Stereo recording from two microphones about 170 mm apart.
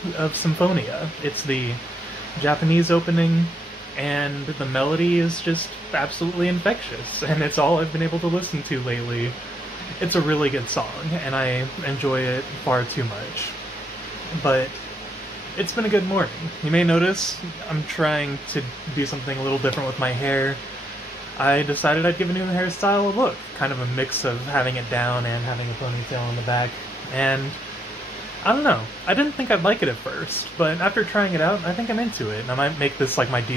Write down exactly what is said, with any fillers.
of Symphonia. It's the Japanese opening, and the melody is just absolutely infectious, and it's all I've been able to listen to lately. It's a really good song, and I enjoy it far too much. But it's been a good morning. You may notice I'm trying to do something a little different with my hair. I decided I'd give a new hairstyle a look, kind of a mix of having it down and having a ponytail on the back, and I don't know, I didn't think I'd like it at first, but after trying it out, I think I'm into it, and I might make this like my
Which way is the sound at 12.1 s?
10° left (ahead or behind).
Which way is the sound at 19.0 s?
15° left (ahead or behind).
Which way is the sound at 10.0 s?
10° left (ahead or behind).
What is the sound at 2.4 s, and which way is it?
Speech, 10° left (ahead or behind).